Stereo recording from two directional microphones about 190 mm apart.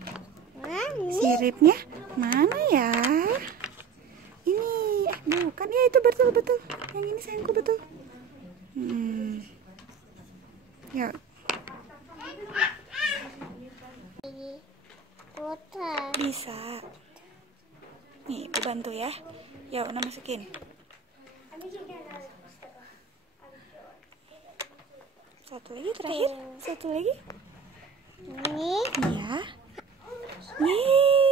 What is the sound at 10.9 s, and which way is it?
Speech, 45° right (ahead or behind).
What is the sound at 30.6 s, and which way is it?
Speech, 30° right (ahead or behind).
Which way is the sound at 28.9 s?
25° right (ahead or behind).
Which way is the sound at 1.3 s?
50° right (ahead or behind).